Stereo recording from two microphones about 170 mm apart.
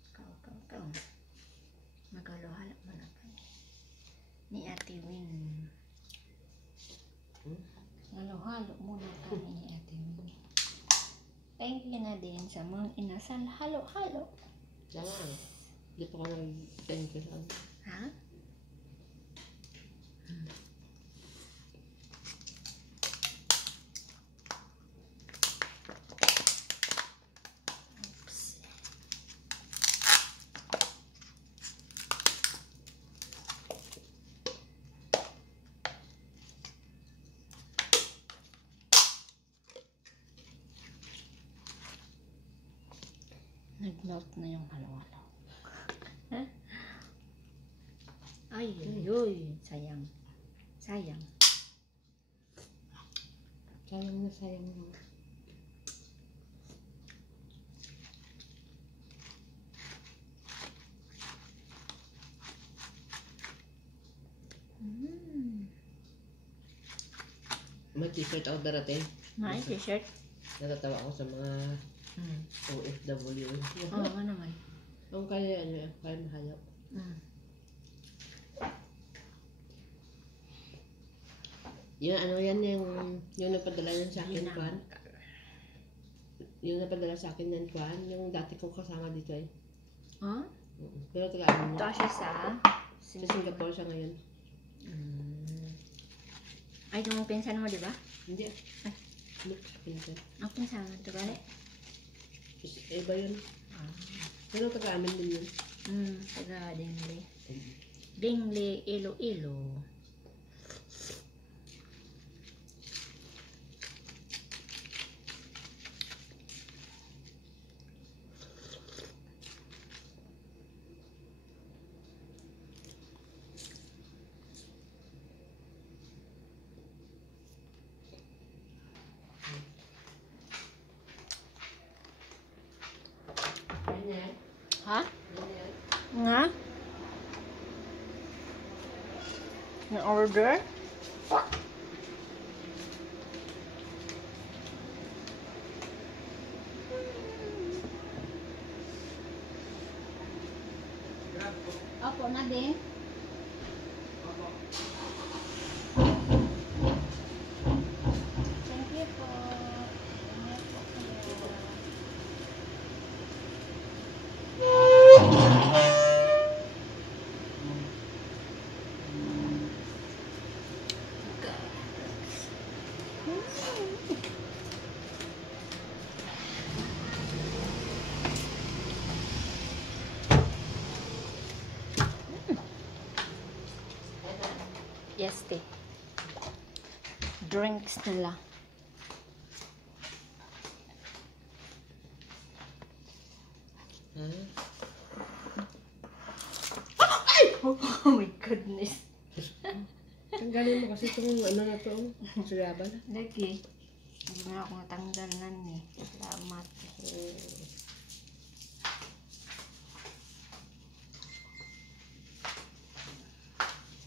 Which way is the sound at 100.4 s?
Centre (ahead or behind).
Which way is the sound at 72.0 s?
10° left (ahead or behind).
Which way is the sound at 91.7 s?
Centre (ahead or behind).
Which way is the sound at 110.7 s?
5° left (ahead or behind).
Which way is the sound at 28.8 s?
15° left (ahead or behind).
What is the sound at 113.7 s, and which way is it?
Typewriter, 5° left (ahead or behind).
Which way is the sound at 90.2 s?
10° right (ahead or behind).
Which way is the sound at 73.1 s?
10° left (ahead or behind).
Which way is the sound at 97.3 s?
5° right (ahead or behind).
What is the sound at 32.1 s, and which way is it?
Crumpling, 15° left (ahead or behind).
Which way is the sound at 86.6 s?
60° left (ahead or behind).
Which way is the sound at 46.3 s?
15° right (ahead or behind).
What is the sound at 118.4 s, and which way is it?
Scissors, 5° left (ahead or behind).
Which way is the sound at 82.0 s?
60° left (ahead or behind).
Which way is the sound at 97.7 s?
10° left (ahead or behind).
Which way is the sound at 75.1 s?
65° left (ahead or behind).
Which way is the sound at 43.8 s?
40° right (ahead or behind).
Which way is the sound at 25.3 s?
20° left (ahead or behind).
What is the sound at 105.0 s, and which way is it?
Speech, 5° left (ahead or behind).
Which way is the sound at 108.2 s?
Centre (ahead or behind).